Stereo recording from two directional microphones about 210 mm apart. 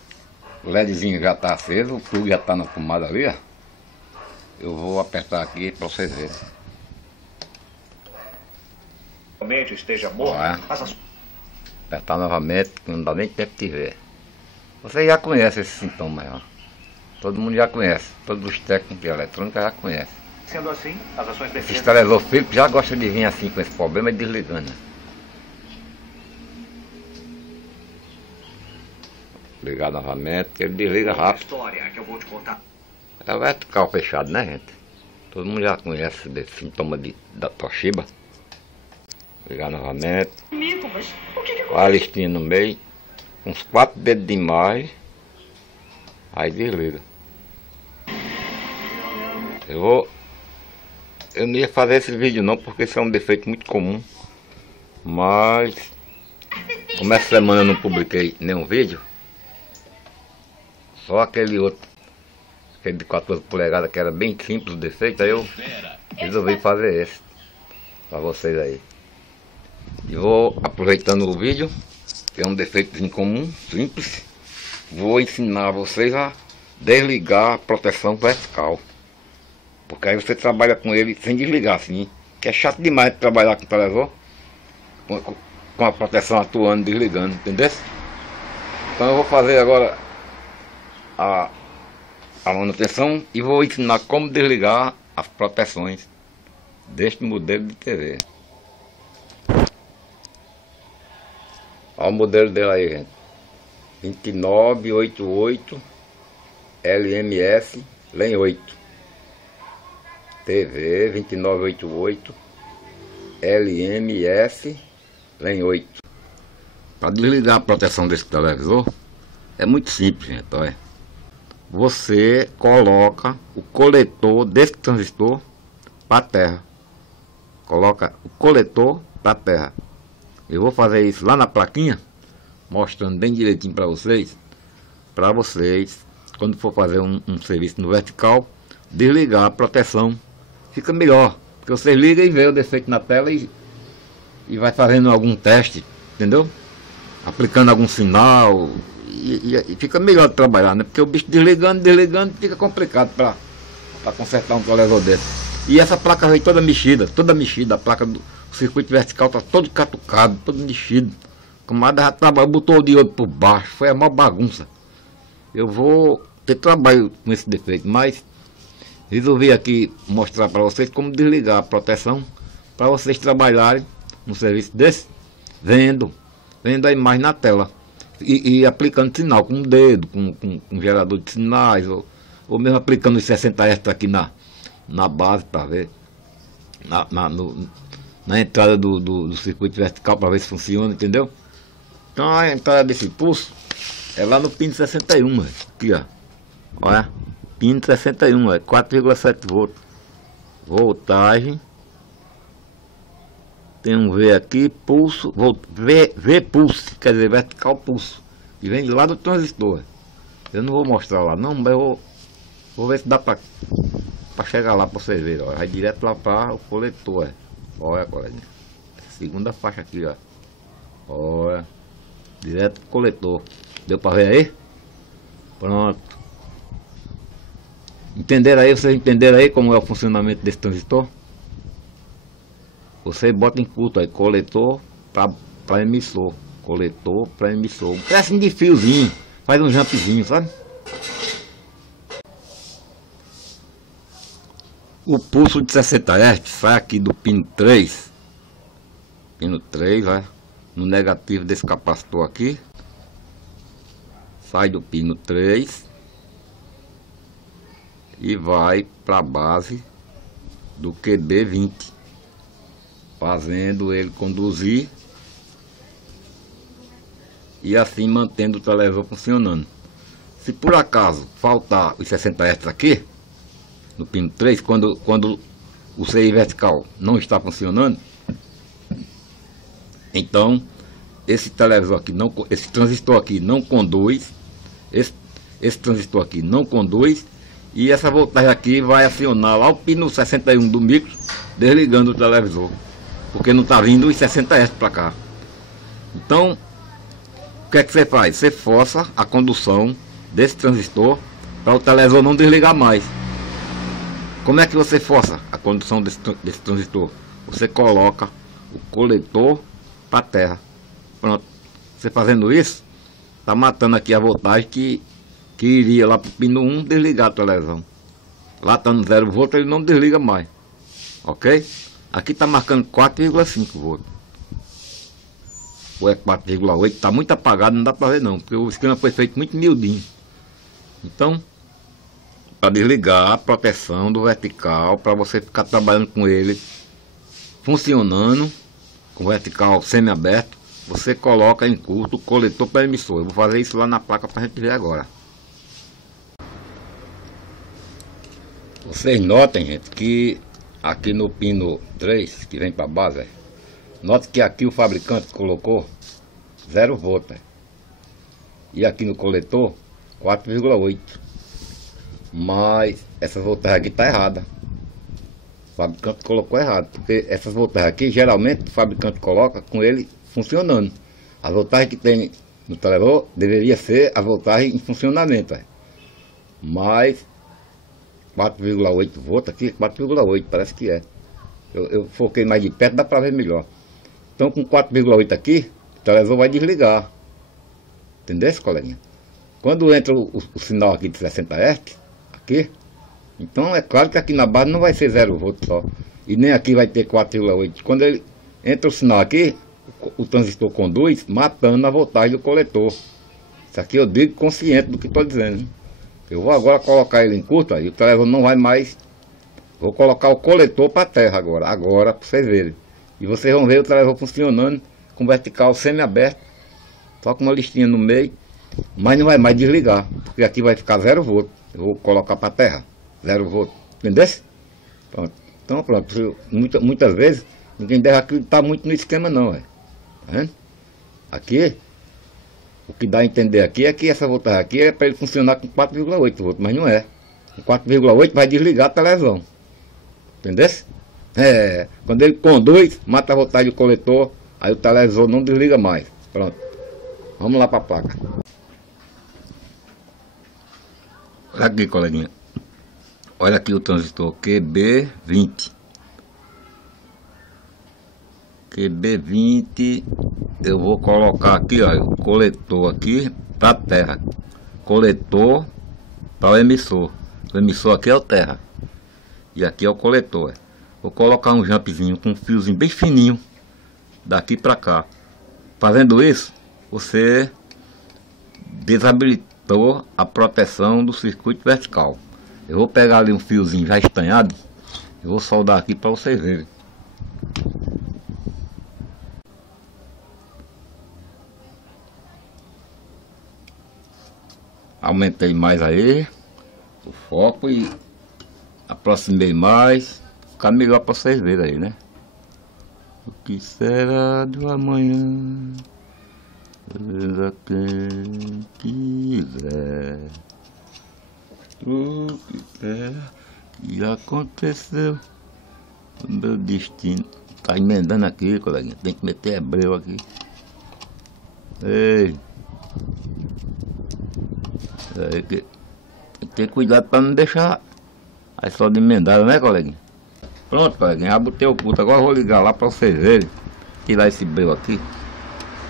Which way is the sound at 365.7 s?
45° right (ahead or behind).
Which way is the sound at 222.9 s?
55° right (ahead or behind).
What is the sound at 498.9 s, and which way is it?
Speech, 65° right (ahead or behind).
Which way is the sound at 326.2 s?
65° right (ahead or behind).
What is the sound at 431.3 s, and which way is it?
Speech, 50° right (ahead or behind).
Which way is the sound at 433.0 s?
45° right (ahead or behind).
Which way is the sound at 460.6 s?
65° right (ahead or behind).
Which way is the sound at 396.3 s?
45° right (ahead or behind).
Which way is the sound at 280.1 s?
60° right (ahead or behind).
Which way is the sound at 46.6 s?
5° left (ahead or behind).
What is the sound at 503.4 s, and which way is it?
Speech, 75° right (ahead or behind).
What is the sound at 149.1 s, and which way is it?
Speech, 75° right (ahead or behind).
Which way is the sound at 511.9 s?
55° right (ahead or behind).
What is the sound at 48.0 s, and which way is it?
Music, 30° right (ahead or behind).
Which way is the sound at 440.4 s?
50° right (ahead or behind).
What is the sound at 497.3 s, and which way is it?
Speech, 60° right (ahead or behind).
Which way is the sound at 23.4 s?
15° right (ahead or behind).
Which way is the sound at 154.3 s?
65° right (ahead or behind).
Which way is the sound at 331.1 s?
65° right (ahead or behind).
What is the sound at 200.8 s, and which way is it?
Speech, 90° right.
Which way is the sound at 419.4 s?
45° right (ahead or behind).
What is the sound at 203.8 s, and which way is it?
Speech, 80° right.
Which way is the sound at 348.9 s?
55° right (ahead or behind).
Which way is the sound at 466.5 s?
70° right (ahead or behind).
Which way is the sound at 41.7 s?
10° left (ahead or behind).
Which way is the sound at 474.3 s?
70° right (ahead or behind).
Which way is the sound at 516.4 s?
70° right (ahead or behind).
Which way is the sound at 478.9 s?
75° right (ahead or behind).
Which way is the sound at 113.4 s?
10° left (ahead or behind).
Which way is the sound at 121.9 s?
75° right (ahead or behind).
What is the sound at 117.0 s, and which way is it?
Speech, 60° right (ahead or behind).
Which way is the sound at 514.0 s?
70° right (ahead or behind).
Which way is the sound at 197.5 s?
75° right (ahead or behind).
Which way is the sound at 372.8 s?
45° right (ahead or behind).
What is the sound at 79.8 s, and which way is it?
Speech, 10° left (ahead or behind).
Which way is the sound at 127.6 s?
80° right.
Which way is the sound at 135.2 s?
80° right.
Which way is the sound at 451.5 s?
90° right.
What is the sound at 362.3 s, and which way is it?
Speech, 50° right (ahead or behind).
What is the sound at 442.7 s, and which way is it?
Speech, 50° right (ahead or behind).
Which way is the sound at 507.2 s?
75° right (ahead or behind).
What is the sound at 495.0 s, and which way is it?
Speech, 75° right (ahead or behind).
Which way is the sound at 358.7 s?
50° right (ahead or behind).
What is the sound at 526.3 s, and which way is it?
Speech, 75° right (ahead or behind).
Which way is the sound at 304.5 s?
65° right (ahead or behind).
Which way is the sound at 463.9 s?
75° right (ahead or behind).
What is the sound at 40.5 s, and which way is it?
A woman's voice, 35° right (ahead or behind).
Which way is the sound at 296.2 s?
65° right (ahead or behind).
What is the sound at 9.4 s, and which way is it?
Speech, 35° right (ahead or behind).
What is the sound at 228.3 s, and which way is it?
Speech, 55° right (ahead or behind).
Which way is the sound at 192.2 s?
75° right (ahead or behind).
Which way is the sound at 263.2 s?
55° right (ahead or behind).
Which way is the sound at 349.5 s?
55° right (ahead or behind).